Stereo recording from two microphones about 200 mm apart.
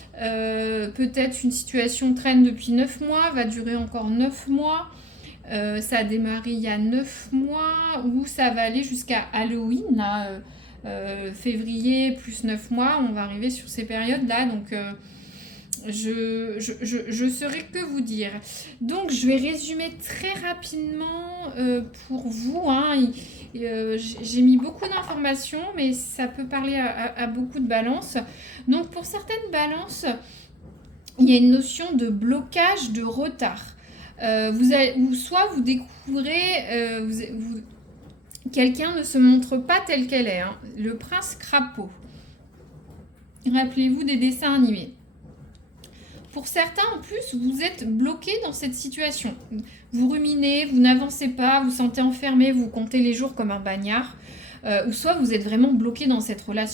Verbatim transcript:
Euh, peut-être une situation traîne depuis neuf mois, va durer encore neuf mois. Euh, ça a démarré il y a neuf mois, ou ça va aller jusqu'à Halloween, là, euh, euh, février plus neuf mois, on va arriver sur ces périodes-là. Donc, euh, je, je, je, je saurais que vous dire. Donc, je vais résumer très rapidement euh, pour vous. Hein. Euh, j'ai mis beaucoup d'informations, mais ça peut parler à, à, à beaucoup de balances. Donc, pour certaines balances, il y a une notion de blocage, de retard. Euh, vous avez, ou soit vous découvrez, euh, vous, vous, quelqu'un ne se montre pas tel qu'elle est. Hein. Le prince crapaud. Rappelez-vous des dessins animés. Pour certains, en plus, vous êtes bloqué dans cette situation. Vous ruminez, vous n'avancez pas, vous vous sentez enfermé, vous comptez les jours comme un bagnard. Euh, ou soit vous êtes vraiment bloqué dans cette relation.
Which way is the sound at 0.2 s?
40° right (ahead or behind).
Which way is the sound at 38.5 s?
40° right (ahead or behind).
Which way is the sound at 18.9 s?
35° right (ahead or behind).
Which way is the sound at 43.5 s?
35° right (ahead or behind).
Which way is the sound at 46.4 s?
35° right (ahead or behind).